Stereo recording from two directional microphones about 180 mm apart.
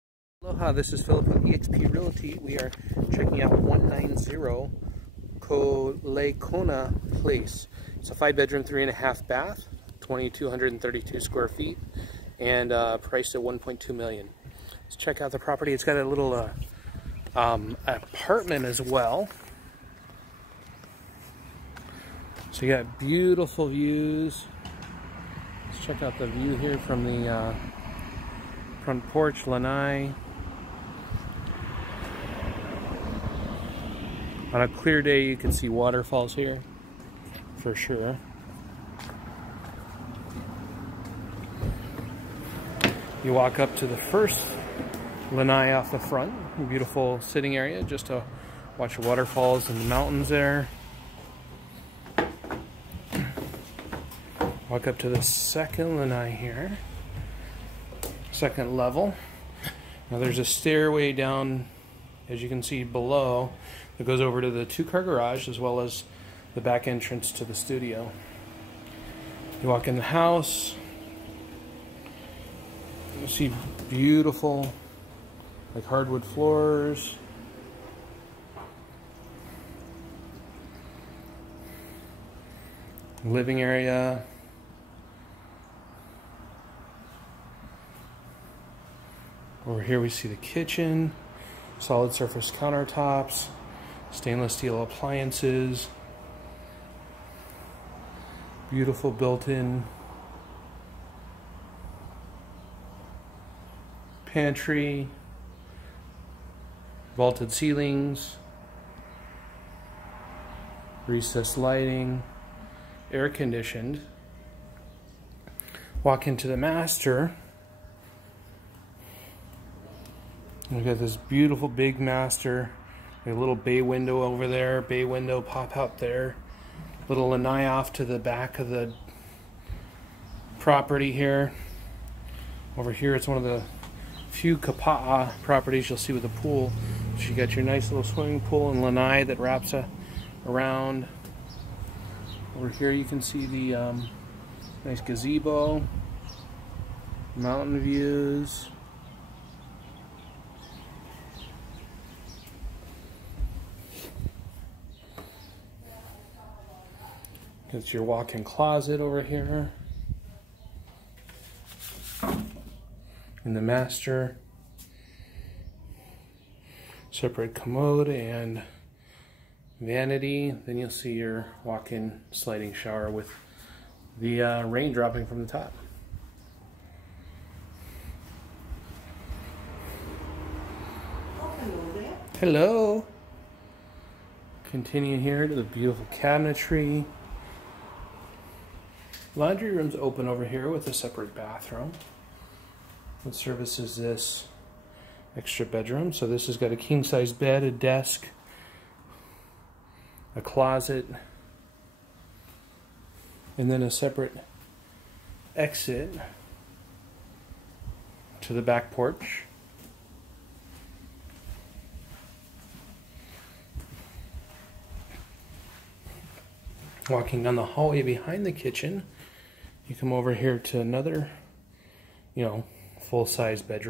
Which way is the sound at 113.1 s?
Centre (ahead or behind).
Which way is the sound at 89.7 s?
Centre (ahead or behind).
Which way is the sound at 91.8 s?
20° right (ahead or behind).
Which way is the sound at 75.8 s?
20° left (ahead or behind).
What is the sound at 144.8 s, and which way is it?
Speech, 15° left (ahead or behind).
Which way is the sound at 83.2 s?
10° right (ahead or behind).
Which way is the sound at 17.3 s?
5° right (ahead or behind).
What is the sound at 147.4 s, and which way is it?
Speech, 15° right (ahead or behind).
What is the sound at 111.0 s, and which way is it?
Speech, 25° left (ahead or behind).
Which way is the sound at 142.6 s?
25° left (ahead or behind).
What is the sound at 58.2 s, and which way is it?
Speech, 10° right (ahead or behind).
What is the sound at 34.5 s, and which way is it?
Speech, 10° right (ahead or behind).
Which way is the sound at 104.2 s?
5° left (ahead or behind).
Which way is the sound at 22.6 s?
10° left (ahead or behind).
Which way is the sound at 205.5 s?
10° right (ahead or behind).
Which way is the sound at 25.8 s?
30° left (ahead or behind).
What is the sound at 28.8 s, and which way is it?
Speech, 10° left (ahead or behind).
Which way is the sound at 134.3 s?
10° left (ahead or behind).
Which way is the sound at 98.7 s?
20° right (ahead or behind).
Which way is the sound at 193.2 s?
20° left (ahead or behind).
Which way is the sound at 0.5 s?
10° right (ahead or behind).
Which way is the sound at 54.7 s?
10° right (ahead or behind).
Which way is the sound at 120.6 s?
10° right (ahead or behind).